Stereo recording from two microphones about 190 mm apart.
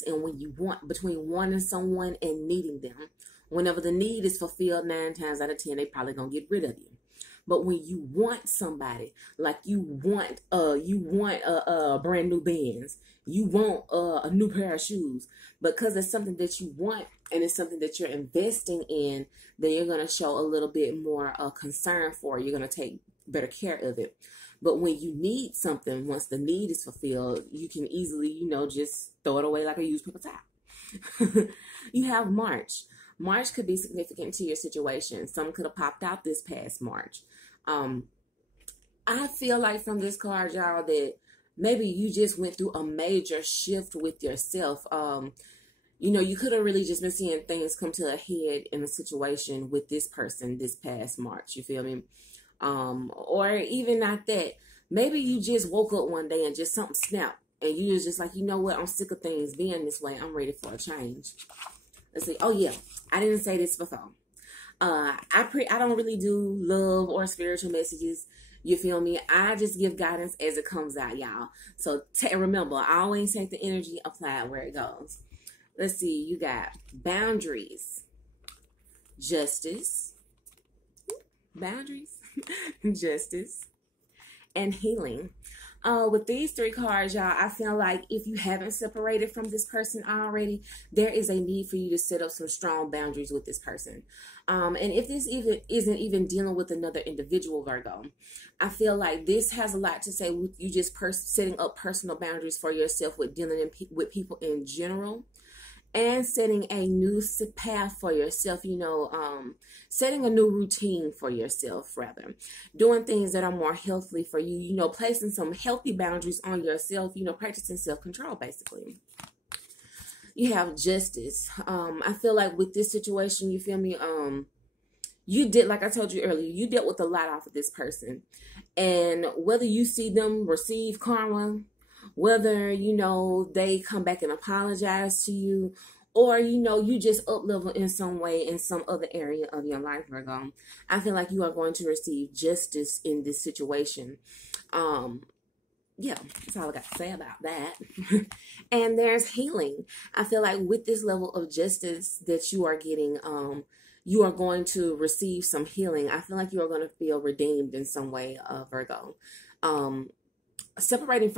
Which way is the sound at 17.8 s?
50° left (ahead or behind).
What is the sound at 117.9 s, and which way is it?
Speech, 20° right (ahead or behind).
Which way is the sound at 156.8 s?
15° right (ahead or behind).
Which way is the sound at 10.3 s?
55° left (ahead or behind).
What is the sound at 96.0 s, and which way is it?
Speech, 55° left (ahead or behind).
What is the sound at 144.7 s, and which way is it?
Speech, 50° left (ahead or behind).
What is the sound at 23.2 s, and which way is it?
Speech, 15° right (ahead or behind).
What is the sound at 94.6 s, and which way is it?
A woman's voice, 15° right (ahead or behind).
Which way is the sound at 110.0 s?
15° right (ahead or behind).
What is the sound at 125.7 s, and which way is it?
A woman's voice, 15° right (ahead or behind).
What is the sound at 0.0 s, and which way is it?
Speech, 15° right (ahead or behind).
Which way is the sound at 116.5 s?
55° left (ahead or behind).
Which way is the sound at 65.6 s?
30° right (ahead or behind).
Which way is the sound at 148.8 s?
20° right (ahead or behind).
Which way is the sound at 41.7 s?
15° right (ahead or behind).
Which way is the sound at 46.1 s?
15° right (ahead or behind).